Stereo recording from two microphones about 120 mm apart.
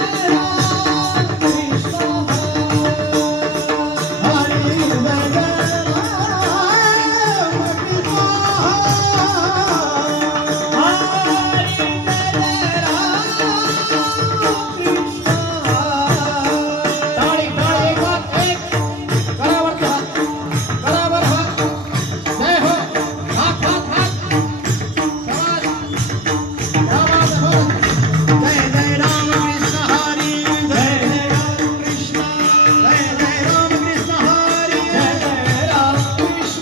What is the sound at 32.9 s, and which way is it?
Music, 90° right.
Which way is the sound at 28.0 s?
45° right (ahead or behind).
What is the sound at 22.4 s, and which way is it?
Jingle bell, 55° right (ahead or behind).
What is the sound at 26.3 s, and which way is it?
Music, 80° right.